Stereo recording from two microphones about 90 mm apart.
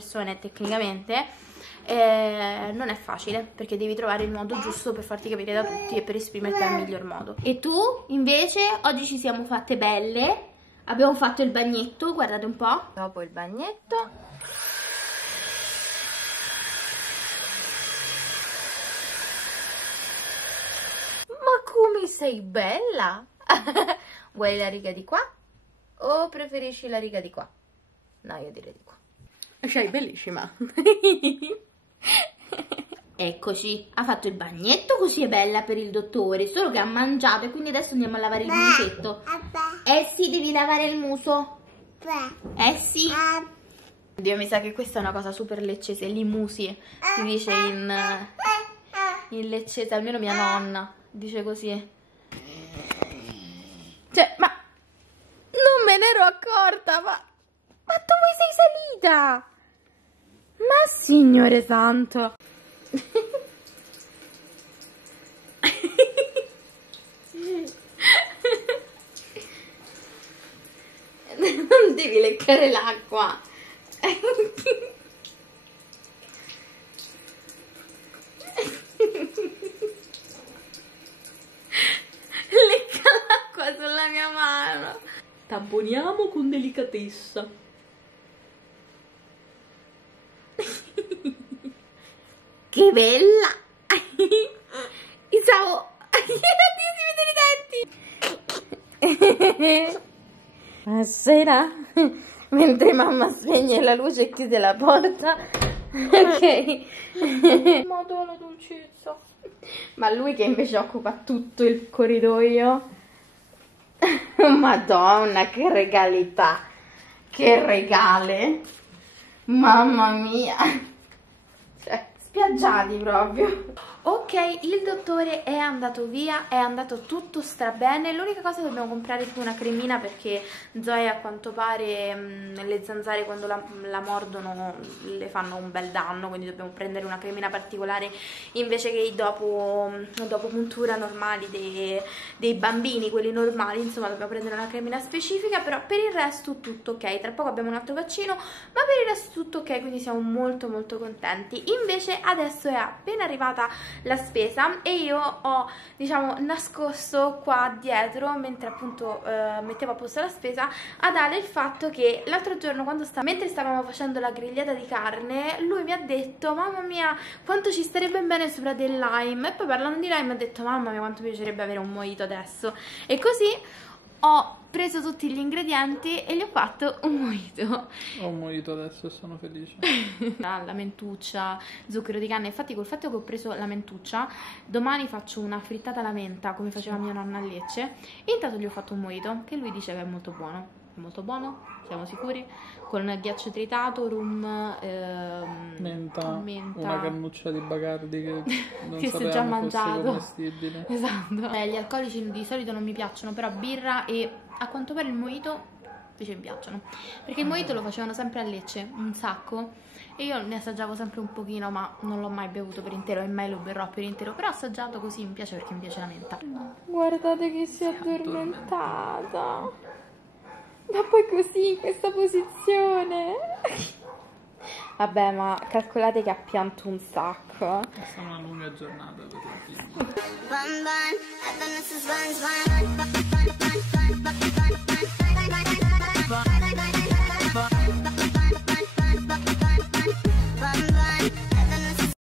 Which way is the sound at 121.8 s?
20° left (ahead or behind).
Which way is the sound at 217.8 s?
15° left (ahead or behind).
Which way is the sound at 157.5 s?
5° left (ahead or behind).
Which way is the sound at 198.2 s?
20° right (ahead or behind).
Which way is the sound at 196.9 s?
20° right (ahead or behind).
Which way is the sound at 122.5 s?
20° left (ahead or behind).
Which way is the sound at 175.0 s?
10° left (ahead or behind).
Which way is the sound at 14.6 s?
20° right (ahead or behind).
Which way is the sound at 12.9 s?
20° right (ahead or behind).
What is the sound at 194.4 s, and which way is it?
A woman's voice, 20° left (ahead or behind).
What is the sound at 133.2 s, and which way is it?
A man's voice, 15° left (ahead or behind).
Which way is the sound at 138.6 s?
5° right (ahead or behind).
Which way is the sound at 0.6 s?
15° right (ahead or behind).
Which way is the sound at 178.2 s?
20° right (ahead or behind).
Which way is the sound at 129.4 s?
20° right (ahead or behind).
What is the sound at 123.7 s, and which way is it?
A woman's voice, 15° right (ahead or behind).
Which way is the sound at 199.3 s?
15° left (ahead or behind).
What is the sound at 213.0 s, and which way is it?
A woman's voice, 15° left (ahead or behind).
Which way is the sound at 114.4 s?
20° left (ahead or behind).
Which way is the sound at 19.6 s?
20° right (ahead or behind).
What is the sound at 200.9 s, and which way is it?
A woman's voice, 15° left (ahead or behind).